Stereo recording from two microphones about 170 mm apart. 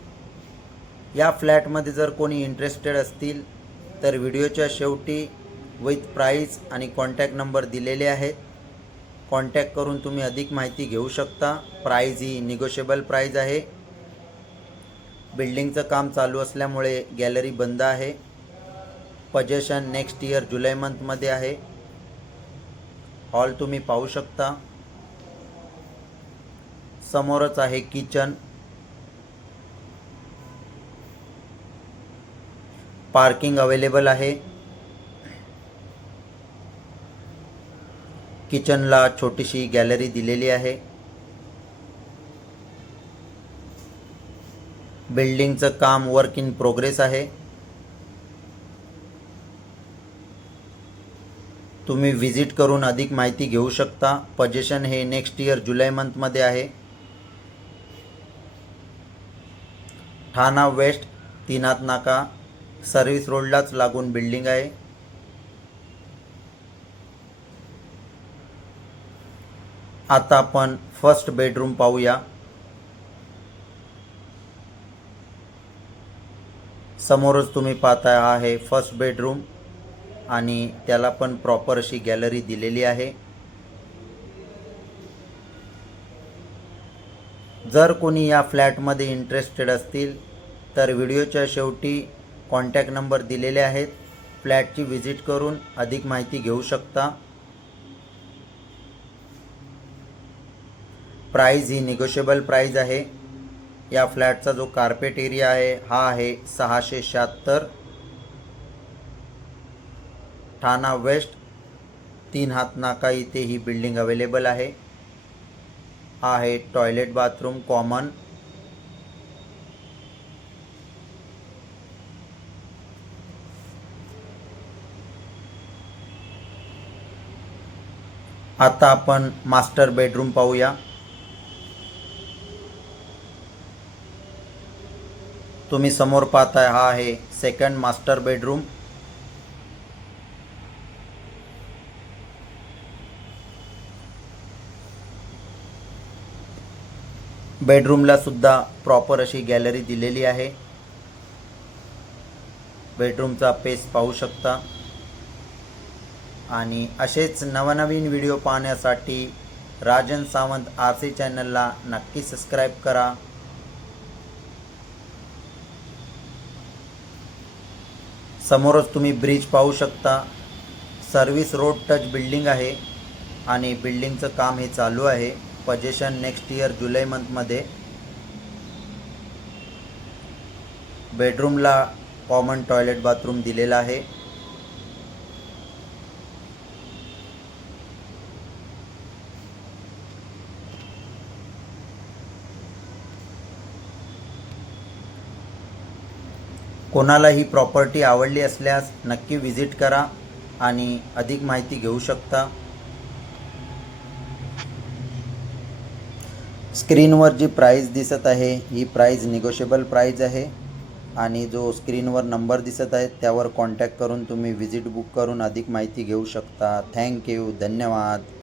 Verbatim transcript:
या फ्लॅटमध्ये जर कोणी इंटरेस्टेड असतील तर व्हिडिओच्या शेवटी विथ प्राइस आणि कॉन्टॅक्ट नंबर दिलेले आहेत. कॉन्टॅक्ट करून तुम्ही अधिक माहिती घेऊ शकता. प्राइस ही निगोशिएबल प्राइस आहे. बिल्डिंगचं काम चालू असल्यामुळे गॅलरी बंद आहे. पोजेशन नेक्स्ट इयर जुलै मंथमध्ये आहे. हॉल तुम्ही पाहू शकता. समोरच आहे किचन. पार्किंग अवेलेबल आहे. किचनला छोटीशी गॅलरी दिलेली आहे. बिल्डिंगचं काम वर्क इन प्रोग्रेस आहे. तुम्ही विजिट करून अधिक माहिती घेऊ शकता. पोजेशन हे नेक्स्ट इयर जुलै मंथमध्ये आहे. ठाणा वेस्ट तीनाथ नाका सर्व्हिस रोडलाच लागून बिल्डिंग आहे. आता आपण फर्स्ट बेडरूम पाहूया. समोरच तुम्ही पाहताय हा आहे फर्स्ट बेडरूम आणि त्याला पण प्रॉपर अशी गॅलरी दिलेली आहे. जर कोणी या फ्लॅटमध्ये इंटरेस्टेड असतील तर व्हिडिओच्या शेवटी कॉन्टॅक्ट नंबर दिलेले आहेत. फ्लॅटची व्हिजिट करून अधिक माहिती घेऊ शकता. प्राइस ही निगोशिएबल प्राइस आहे. या फ्लॅटचा जो कार्पेट एरिया आहे हा आहे सहाशे शहात्तर. ठाणा वेस्ट तीन हात नाका इथे ही बिल्डिंग अवेलेबल आहे. हा आहे टॉयलेट बाथरूम कॉमन. आता आपण मास्टर बेडरूम पाहूया. तुम्ही समोर पाहताय हा आहे सेकंड मास्टर बेडरूम. बेडरूमला सुद्धा प्रॉपर अशी गॅलरी दिलेली आहे. बेडरूमचा पेस पाहू शकता. आणि असेच नवनवीन व्हिडिओ पाहण्यासाठी राजन सावंत आर सी चॅनलला नक्की सबस्क्राईब करा. समोरच तुम्ही ब्रिज पाहू शकता. सर्व्हिस रोड टच बिल्डिंग आहे आणि बिल्डिंगचं काम हे चालू आहे. पोजेशन नेक्स्ट इयर जुलै मंथमध्ये. बेडरूमला कॉमन टॉयलेट बाथरूम दिलेला आहे. कोणाला ही प्रॉपर्टी आवडली असल्यास नक्की विजिट करा आणि अधिक माहिती घेऊ शकता. स्क्रीनवर जी प्राइस दिसत आहे ही प्राइस निगोशिएबल प्राइस आहे आणि जो स्क्रीनवर नंबर दिसत आहे त्यावर कॉन्टॅक्ट करून तुम्ही विजिट बुक करून अधिक माहिती घेऊ शकता. थँक्यू. धन्यवाद.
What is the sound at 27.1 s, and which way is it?
Speech, 5° left (ahead or behind).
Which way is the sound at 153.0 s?
10° left (ahead or behind).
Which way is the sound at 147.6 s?
Centre (ahead or behind).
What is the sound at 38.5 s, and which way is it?
Speech, 10° left (ahead or behind).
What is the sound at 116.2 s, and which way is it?
Speech, 10° left (ahead or behind).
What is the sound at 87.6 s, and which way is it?
Speech, 10° left (ahead or behind).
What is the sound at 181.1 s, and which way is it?
Speech, 15° left (ahead or behind).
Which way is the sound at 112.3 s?
5° left (ahead or behind).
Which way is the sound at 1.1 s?
5° left (ahead or behind).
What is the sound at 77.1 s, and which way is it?
Speech, 15° left (ahead or behind).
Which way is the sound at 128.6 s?
10° left (ahead or behind).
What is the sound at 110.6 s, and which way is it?
Speech, 10° left (ahead or behind).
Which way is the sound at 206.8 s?
5° left (ahead or behind).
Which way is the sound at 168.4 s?
10° left (ahead or behind).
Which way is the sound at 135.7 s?
10° left (ahead or behind).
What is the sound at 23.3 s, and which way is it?
Speech, 5° left (ahead or behind).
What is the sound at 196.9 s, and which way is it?
Speech, 15° left (ahead or behind).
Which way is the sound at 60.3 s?
10° left (ahead or behind).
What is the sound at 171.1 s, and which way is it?
Speech, 15° left (ahead or behind).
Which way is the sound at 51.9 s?
10° left (ahead or behind).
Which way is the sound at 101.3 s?
10° left (ahead or behind).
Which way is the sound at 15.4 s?
5° left (ahead or behind).